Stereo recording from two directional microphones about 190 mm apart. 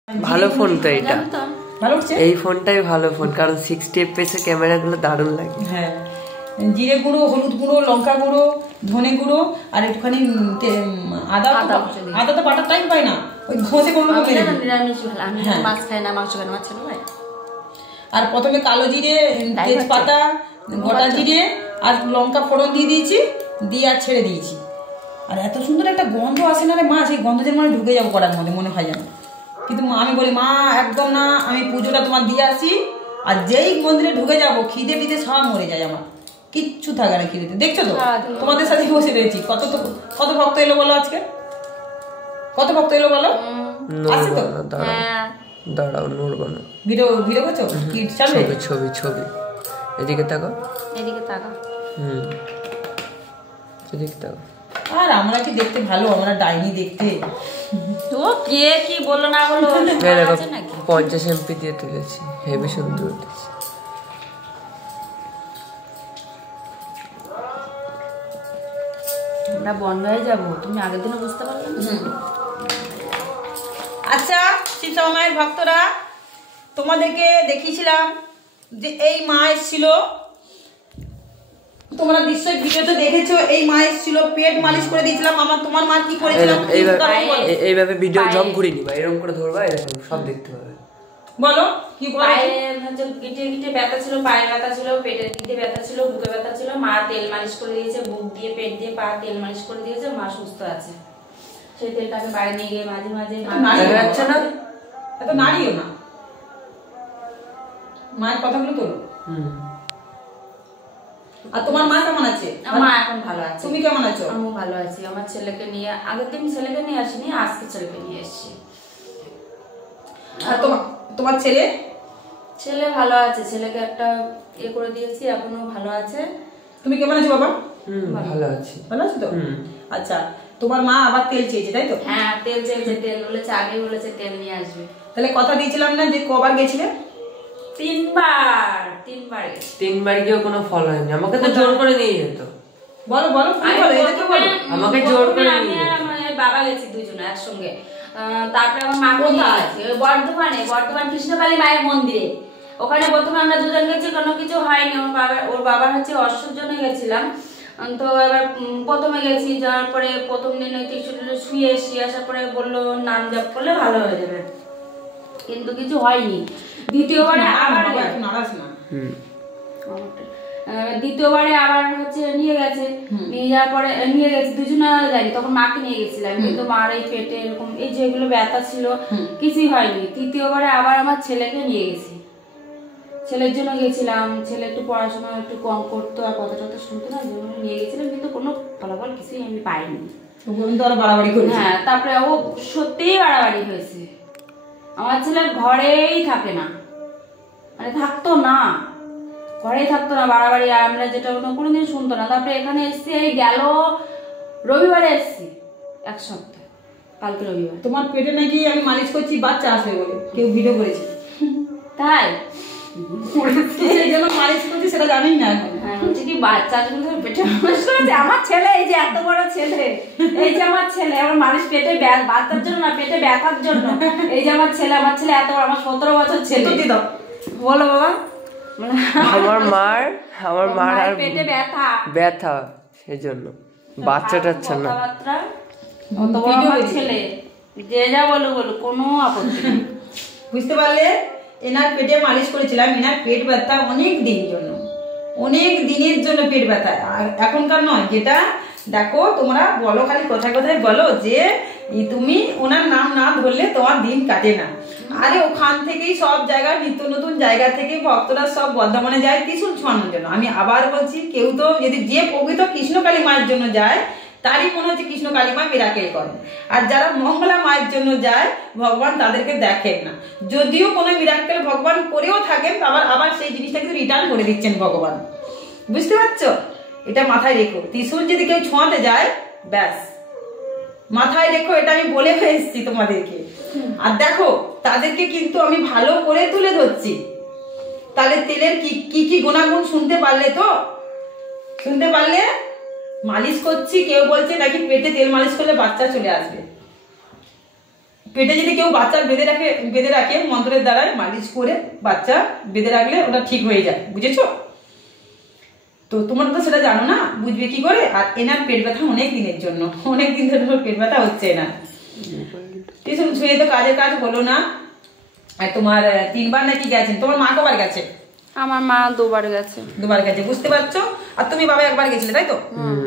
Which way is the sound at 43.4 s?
Centre (ahead or behind).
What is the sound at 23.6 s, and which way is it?
Speech, 25° left (ahead or behind).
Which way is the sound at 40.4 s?
15° left (ahead or behind).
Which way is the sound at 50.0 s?
Centre (ahead or behind).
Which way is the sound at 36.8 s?
20° left (ahead or behind).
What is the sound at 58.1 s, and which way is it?
Speech, centre (ahead or behind).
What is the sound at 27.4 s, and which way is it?
Speech, 15° left (ahead or behind).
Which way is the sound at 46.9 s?
15° left (ahead or behind).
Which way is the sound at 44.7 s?
5° right (ahead or behind).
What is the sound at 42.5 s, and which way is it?
Speech, 15° left (ahead or behind).